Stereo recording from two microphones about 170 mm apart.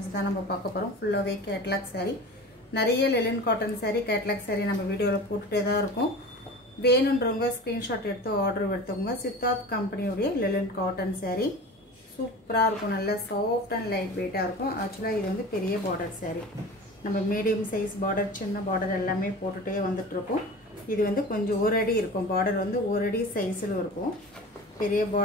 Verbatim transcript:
தான் நம்ம பார்க்க போறோம். ஃபுல்லாவே கேட்லாக் saree. நிறைய லெலின் காட்டன் saree கேட்லாக் saree நம்ம வீடியோல போட்டுட்டே தான் இருக்கோம். வேணும்ன்றவங்க ஸ்கிரீன்ஷாட் எடுத்து ஆர்டர் எடுத்துங்க. சித்தார்த் கம்பெனியோட லெலின் காட்டன் saree சூப்பரா இருக்கும். நல்ல சாஃப்ட் அண்ட் லைட் வெயிட்டா இருக்கும். एक्चुअली இது வந்து பெரிய border saree. நம்ம மீடியம் சைஸ் border சின்ன border எல்லாமே போட்டுட்டே வந்துட்டு இருக்கோம். இது வந்து கொஞ்சம் ஒரு அடி இருக்கும். border வந்து ஒரு அடி சைஸ்ல இருக்கும். பெரிய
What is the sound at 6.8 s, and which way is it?
A woman's voice, 70° left (ahead or behind).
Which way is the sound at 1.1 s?
85° left.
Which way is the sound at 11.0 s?
65° left (ahead or behind).